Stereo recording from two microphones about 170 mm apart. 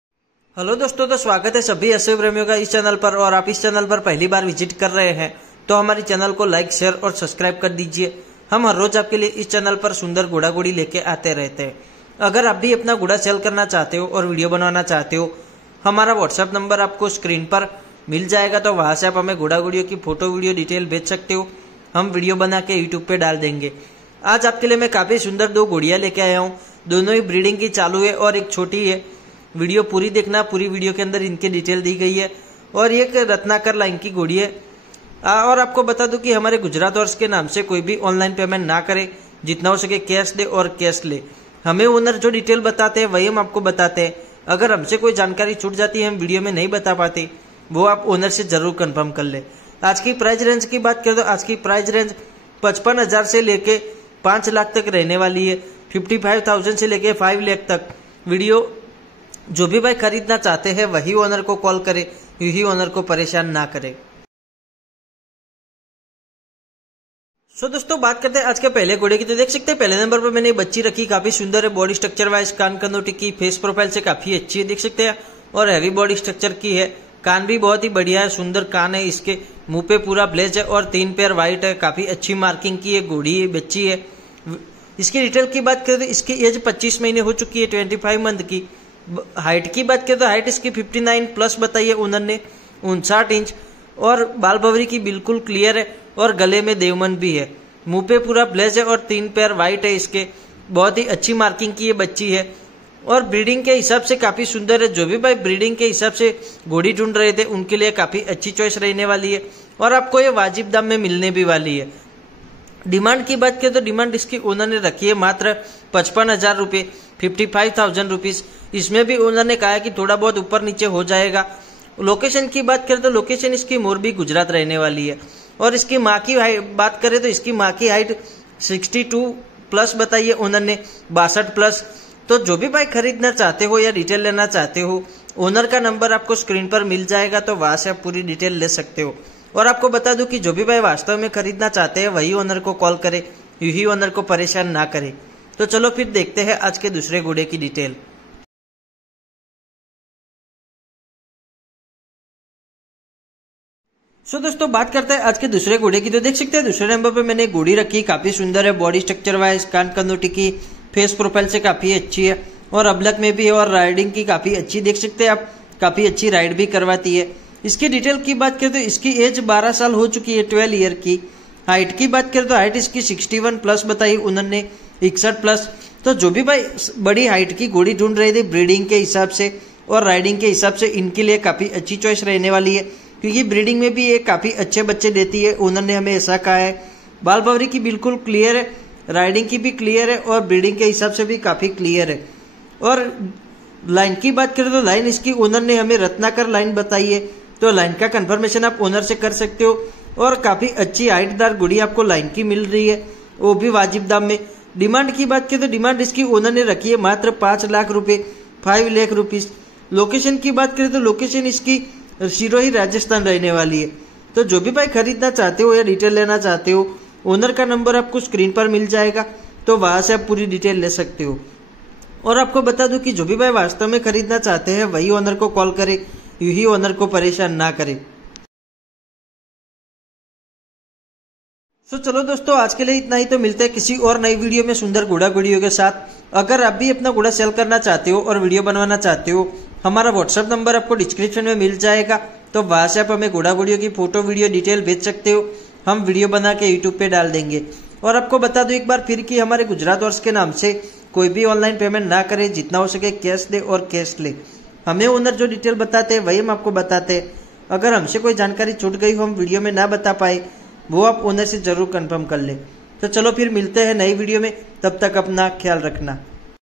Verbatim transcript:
Hello दोस्तों, तो स्वागत है सभी एसएफ प्रेमियों का इस चैनल पर। और आप इस चैनल पर पहली बार विजिट कर रहे हैं तो हमारे चैनल को लाइक, शेयर और सब्सक्राइब कर दीजिए। हम हर रोज आपके लिए इस चैनल पर सुंदर घोड़ा घोड़ी लेके आते रहते हैं। अगर आप भी अपना घोड़ा सेल करना चाहते हो और वीडियो बनवाना चाहते हो, हमारा व्हाट्सएप नंबर आपको स्क्रीन पर मिल जाएगा, तो वहां से आप हमें घोड़ा घोड़ियों की फोटो वीडियो डिटेल भेज सकते हो। हम वीडियो बना के यूट्यूब पे डाल देंगे। आज आपके लिए मैं काफी सुंदर दो घोड़ियां लेके आया हूँ। दोनों ही ब्रीडिंग की चालू है और एक छोटी है। वीडियो पूरी देखना, पूरी वीडियो के अंदर इनके डिटेल दी गई है। और एक रत्नाकर लाइन की घोड़ी है। और आपको बता दूं कि हमारे गुजरात हॉर्स के नाम से कोई भी ऑनलाइन पेमेंट ना करे, जितना हो सके कैश दे और कैश ले। हमें ओनर जो डिटेल बताते हैं वही हम आपको बताते हैं। अगर हमसे कोई जानकारी छूट जाती है, हम वीडियो में नहीं बता पाते, वो आप ओनर से जरूर कंफर्म कर ले। आज की प्राइस रेंज की बात करें तो आज की प्राइस रेंज पचपन हजार से लेके पांच लाख तक रहने वाली है। फिफ्टी फाइव थाउजेंड से लेके फाइव लाख तक। वीडियो जो भी भाई खरीदना चाहते हैं वही ओनर को कॉल करे, यही ओनर को परेशान ना करे। सो so, दोस्तों बात करते हैं आज के पहले घोड़े की। तो देख सकते हैं पहले नंबर पर मैंने बच्ची रखी, काफी सुंदर है। बॉडी स्ट्रक्चर वाइज कान कनौटी की, फेस प्रोफाइल से काफी अच्छी है, देख सकते हैं। और हैवी बॉडी स्ट्रक्चर की है। कान भी बहुत ही बढ़िया है, सुंदर कान है इसके। मुंह पे पूरा ब्लेज है और तीन पैर व्हाइट है। काफी अच्छी मार्किंग की है, घोड़ी है, बच्ची है। इसकी डिटेल की बात करें तो इसकी एज पच्चीस महीने हो चुकी है, ट्वेंटी फाइव मंथ की। हाइट की बात करें तो हाइट इसकी फिफ्टी नाइन प्लस बताई है ओनर ने, उनसाठ इंच। और बाल बवरी की बिल्कुल क्लियर है और गले में देवमन भी है। मुंह पे पूरा ब्लेज है और तीन पैर व्हाइट है इसके। बहुत ही अच्छी मार्किंग की ये बच्ची है और ब्रीडिंग के हिसाब से काफी सुंदर है। जो भी भाई ब्रीडिंग के हिसाब से घोड़ी ढूंढ रहे थे उनके लिए काफी अच्छी चॉइस रहने वाली है। और आपको ये वाजिब दाम में मिलने भी वाली है। डिमांड की बात करें तो डिमांड इसकी ओनर ने रखी है मात्र पचपन हजार रुपये, फिफ्टी फाइव थाउजेंड रुपीज। इसमें भी ओनर ने कहा है कि थोड़ा बहुत ऊपर नीचे हो जाएगा। लोकेशन की बात करें तो लोकेशन इसकी मोरबी गुजरात रहने वाली है। और इसकी माँ की बात करें तो इसकी माँ की हाइट सिक्सटी टू प्लस बताई है ओनर ने, बासठ प्लस। तो जो भी भाई खरीदना चाहते हो या डिटेल लेना चाहते हो, ओनर का नंबर आपको स्क्रीन पर मिल जाएगा, तो वहां से आप पूरी डिटेल ले सकते हो। और आपको बता दूं कि जो भी भाई वास्तव में खरीदना चाहते हैं वही ओनर को कॉल करे, यही ओनर को परेशान ना करे। तो चलो फिर देखते हैं आज के दूसरे घोड़े की डिटेल। सो so, दोस्तों बात करते हैं आज के दूसरे घोड़े की। तो देख सकते हैं दूसरे नंबर पे मैंने घोड़ी रखी, काफी सुंदर है। बॉडी स्ट्रक्चर वाइज कान कनौटी की, फेस प्रोफाइल से काफी अच्छी है और अबलक में भी है। और राइडिंग की काफी अच्छी, देख सकते हैं आप, काफी अच्छी राइड भी करवाती है। इसकी डिटेल की बात करें तो इसकी एज बारह साल हो चुकी है, ट्वेल्व ईयर की। हाइट की बात करें तो हाइट इसकी सिक्सटी वन प्लस बताई उन्होंने, इकसठ प्लस। तो जो भी भाई बड़ी हाइट की घोड़ी ढूंढ रहे थे ब्रीडिंग के हिसाब से और राइडिंग के हिसाब से, इनके लिए काफी अच्छी चॉइस रहने वाली है। क्योंकि ब्रीडिंग में भी ये काफी अच्छे बच्चे देती है, ओनर ने हमें ऐसा कहा है। बाल बवरी की बिल्कुल क्लियर है, राइडिंग की भी क्लियर है और ब्रीडिंग के हिसाब से भी काफी क्लियर है। और लाइन की बात करें तो लाइन इसकी ओनर ने हमें रत्नाकर लाइन बताई है, तो लाइन का कंफर्मेशन आप ओनर से कर सकते हो। और काफी अच्छी हाइटदार घोड़ी आपको लाइन की मिल रही है, वो भी वाजिब दाम में। डिमांड की बात करें तो डिमांड इसकी ओनर ने रखी है मात्र पांच लाख रुपए, फाइव लाख रुपीज। लोकेशन की बात करें तो लोकेशन इसकी सिरोही राजस्थान रहने वाली है। तो जो भी भाई खरीदना चाहते हो या डिटेल लेना चाहते हो, ओनर का नंबर आपको स्क्रीन पर मिल जाएगा, तो वहां से आप पूरी डिटेल ले सकते हो। और आपको बता दूं कि जो भी भाई वास्तव में खरीदना चाहते हैं वही ओनर को कॉल करे, यही ओनर को परेशान ना करे। तो चलो दोस्तों आज के लिए इतना ही। तो मिलते हैं किसी और नई वीडियो में सुंदर घोड़ा घोड़ियों के साथ। अगर आप भी अपना घोड़ा सेल करना चाहते हो और वीडियो बनवाना चाहते हो, हमारा व्हाट्सएप नंबर आपको डिस्क्रिप्शन में मिल जाएगा, तो वहां से आप हमें घोड़ा घोड़ियों की फोटो वीडियो डिटेल भेज सकते हो। हम वीडियो बना के यूट्यूब पे डाल देंगे। और आपको बता दो एक बार फिर कि हमारे गुजरात हॉर्स के नाम से कोई भी ऑनलाइन पेमेंट ना करे, जितना हो सके कैश दे और कैश ले। हमें ओनर जो डिटेल बताते हैं वही हम आपको बताते हैं। अगर हमसे कोई जानकारी छूट गई हो, हम वीडियो में ना बता पाए, वो आप ओनर से जरूर कंफर्म कर ले। तो चलो फिर मिलते हैं नई वीडियो में, तब तक अपना ख्याल रखना।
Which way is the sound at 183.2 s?
5° right (ahead or behind).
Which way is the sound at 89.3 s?
15° right (ahead or behind).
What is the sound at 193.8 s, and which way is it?
A man's voice, 10° right (ahead or behind).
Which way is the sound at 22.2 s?
15° right (ahead or behind).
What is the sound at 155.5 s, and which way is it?
Speech, 10° right (ahead or behind).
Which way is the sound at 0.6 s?
20° right (ahead or behind).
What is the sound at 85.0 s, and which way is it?
A man's voice, 15° right (ahead or behind).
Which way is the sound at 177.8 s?
5° right (ahead or behind).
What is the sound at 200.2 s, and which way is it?
A man's voice, 10° right (ahead or behind).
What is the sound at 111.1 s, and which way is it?
A man's voice, 5° right (ahead or behind).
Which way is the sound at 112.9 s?
10° right (ahead or behind).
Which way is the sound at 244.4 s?
10° right (ahead or behind).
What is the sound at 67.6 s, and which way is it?
A man's voice, 15° right (ahead or behind).